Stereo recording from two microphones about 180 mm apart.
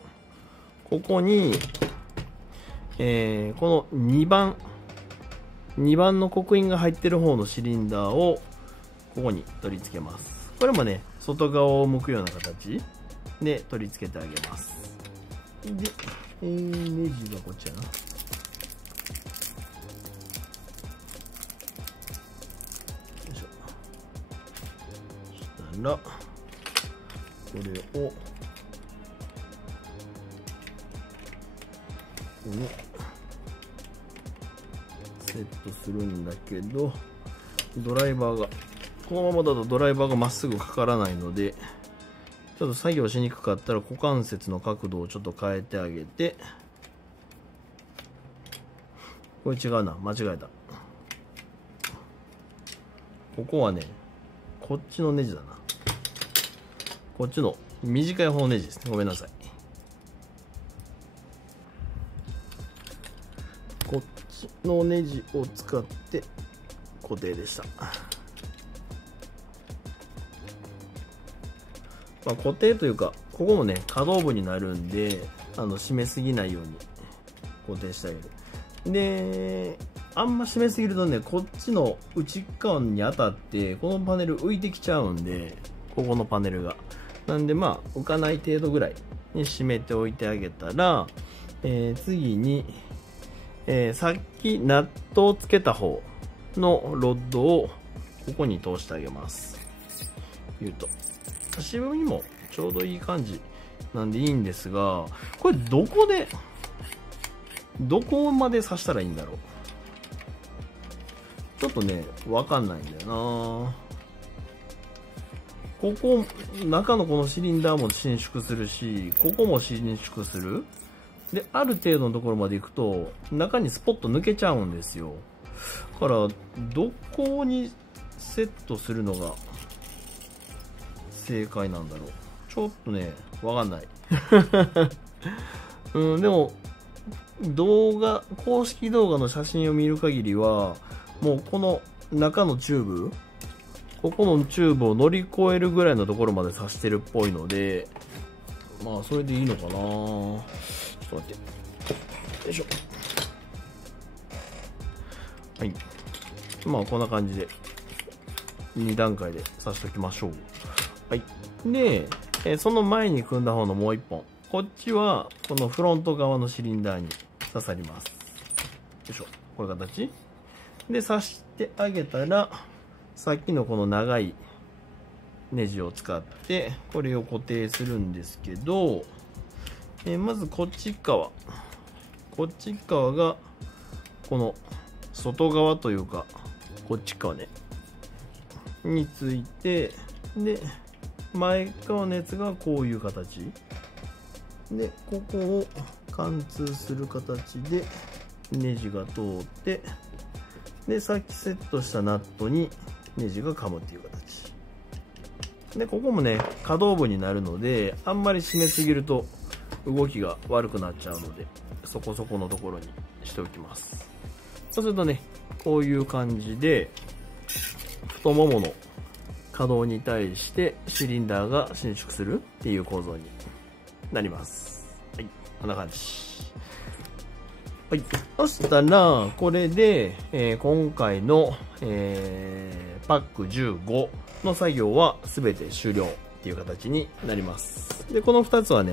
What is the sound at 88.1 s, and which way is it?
Speech, 20° right (ahead or behind).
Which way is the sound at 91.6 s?
30° right (ahead or behind).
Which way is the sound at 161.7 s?
30° right (ahead or behind).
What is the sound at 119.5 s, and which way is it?
Speech, 10° left (ahead or behind).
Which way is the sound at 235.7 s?
30° right (ahead or behind).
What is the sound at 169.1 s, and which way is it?
Speech, 10° left (ahead or behind).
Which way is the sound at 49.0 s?
10° left (ahead or behind).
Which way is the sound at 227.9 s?
15° left (ahead or behind).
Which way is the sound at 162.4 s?
Centre (ahead or behind).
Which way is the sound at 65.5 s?
20° right (ahead or behind).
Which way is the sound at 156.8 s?
10° left (ahead or behind).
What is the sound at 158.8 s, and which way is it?
Speech, 15° left (ahead or behind).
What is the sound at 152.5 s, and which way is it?
Speech, 50° left (ahead or behind).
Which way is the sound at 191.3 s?
10° left (ahead or behind).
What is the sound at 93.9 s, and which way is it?
Speech, centre (ahead or behind).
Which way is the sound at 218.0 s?
10° left (ahead or behind).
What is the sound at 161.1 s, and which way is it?
Speech, 15° right (ahead or behind).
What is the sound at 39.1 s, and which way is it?
Speech, 10° left (ahead or behind).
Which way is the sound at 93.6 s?
15° right (ahead or behind).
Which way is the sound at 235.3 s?
15° right (ahead or behind).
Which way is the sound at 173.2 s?
15° left (ahead or behind).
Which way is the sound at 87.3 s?
5° right (ahead or behind).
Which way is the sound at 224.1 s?
15° left (ahead or behind).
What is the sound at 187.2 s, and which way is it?
Speech, 15° left (ahead or behind).